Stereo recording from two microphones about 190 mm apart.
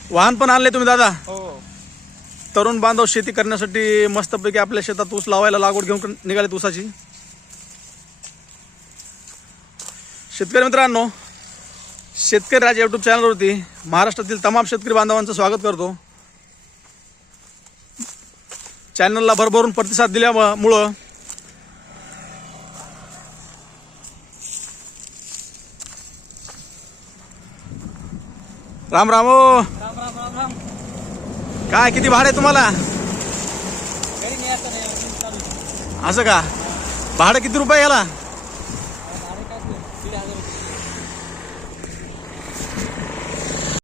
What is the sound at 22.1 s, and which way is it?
Vehicle, 55° right (ahead or behind).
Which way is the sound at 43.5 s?
30° left (ahead or behind).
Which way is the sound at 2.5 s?
Centre (ahead or behind).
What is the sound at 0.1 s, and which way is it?
Speech, centre (ahead or behind).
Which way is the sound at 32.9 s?
10° left (ahead or behind).